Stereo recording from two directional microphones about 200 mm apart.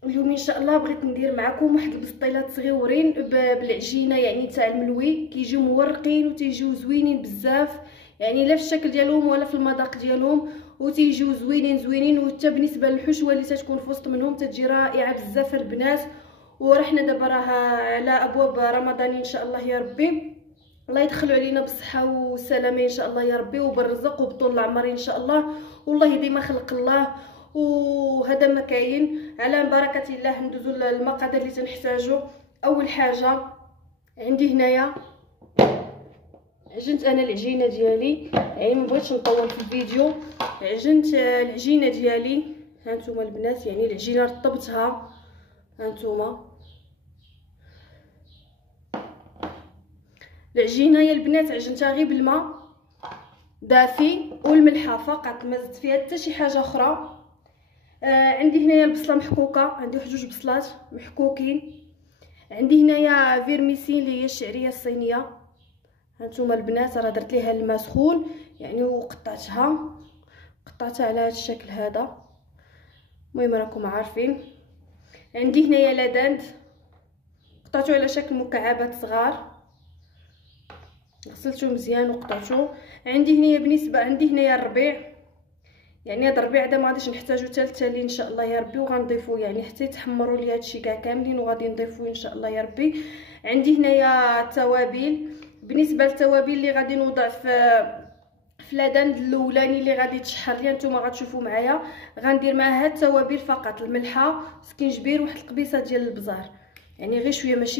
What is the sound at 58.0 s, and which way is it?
A woman's voice, 60° left (ahead or behind).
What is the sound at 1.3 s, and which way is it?
A woman's voice, 60° left (ahead or behind).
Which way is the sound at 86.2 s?
60° left (ahead or behind).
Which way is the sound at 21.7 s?
60° left (ahead or behind).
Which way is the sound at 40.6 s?
55° left (ahead or behind).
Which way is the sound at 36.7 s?
45° left (ahead or behind).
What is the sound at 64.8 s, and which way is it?
A woman's voice, 65° left (ahead or behind).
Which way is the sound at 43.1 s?
60° left (ahead or behind).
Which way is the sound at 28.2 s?
60° left (ahead or behind).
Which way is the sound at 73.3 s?
60° left (ahead or behind).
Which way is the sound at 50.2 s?
60° left (ahead or behind).